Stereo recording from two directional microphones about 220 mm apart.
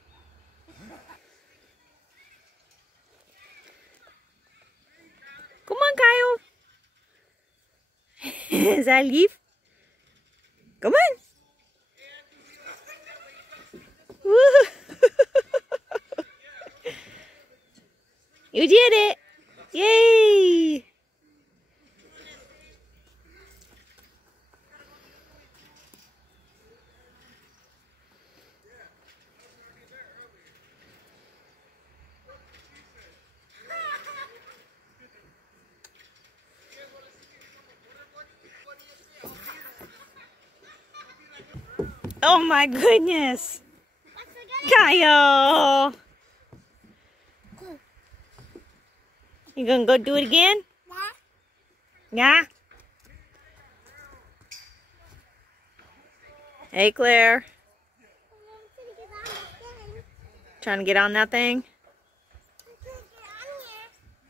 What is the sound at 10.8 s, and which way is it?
Dog, 10° right (ahead or behind).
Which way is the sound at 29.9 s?
45° right (ahead or behind).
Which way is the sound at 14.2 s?
5° right (ahead or behind).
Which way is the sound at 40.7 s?
50° right (ahead or behind).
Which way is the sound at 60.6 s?
5° right (ahead or behind).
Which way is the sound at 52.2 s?
5° right (ahead or behind).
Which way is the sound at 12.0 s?
55° right (ahead or behind).